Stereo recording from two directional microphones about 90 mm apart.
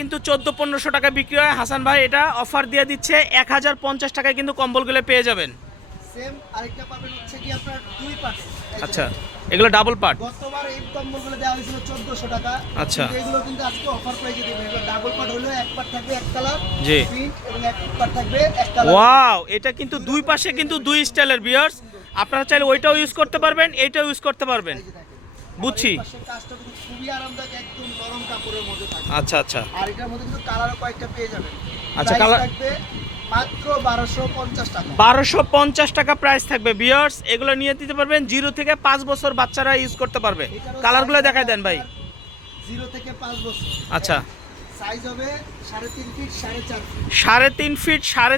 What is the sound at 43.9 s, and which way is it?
Speech, centre (ahead or behind).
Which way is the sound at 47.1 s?
15° right (ahead or behind).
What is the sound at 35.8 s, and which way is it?
Speech, 20° right (ahead or behind).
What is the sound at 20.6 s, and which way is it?
Speech, 5° right (ahead or behind).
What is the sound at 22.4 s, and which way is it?
Speech, 20° right (ahead or behind).